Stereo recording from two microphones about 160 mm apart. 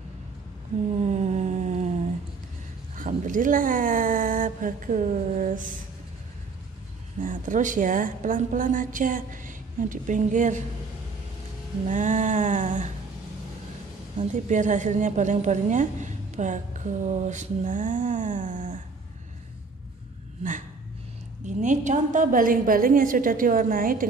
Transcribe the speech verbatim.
Hmm, alhamdulillah bagus. Nah terus ya, pelan-pelan aja yang di pinggir. Nah nanti biar hasilnya baling-balingnya bagus. Nah nah ini contoh baling-baling yang sudah diwarnai dengan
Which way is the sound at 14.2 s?
50° right (ahead or behind).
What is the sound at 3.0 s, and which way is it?
Speech, 55° right (ahead or behind).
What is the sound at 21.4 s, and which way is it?
A woman's voice, 50° right (ahead or behind).